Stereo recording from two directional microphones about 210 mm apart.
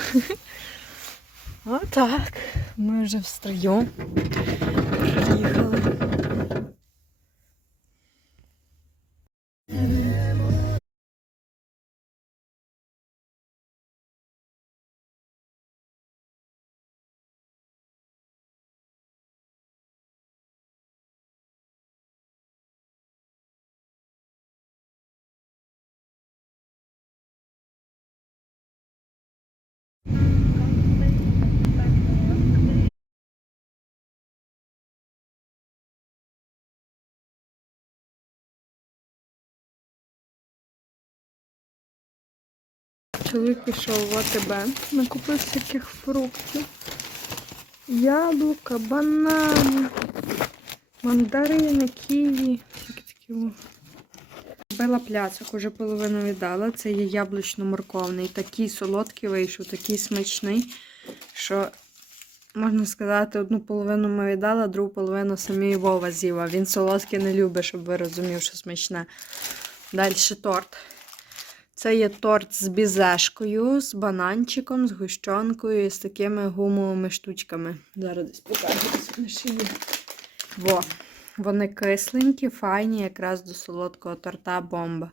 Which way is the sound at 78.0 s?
35° right (ahead or behind).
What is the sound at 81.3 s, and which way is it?
Speech, 5° right (ahead or behind).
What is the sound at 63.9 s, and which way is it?
Speech, 5° right (ahead or behind).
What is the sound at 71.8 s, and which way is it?
Speech, 5° left (ahead or behind).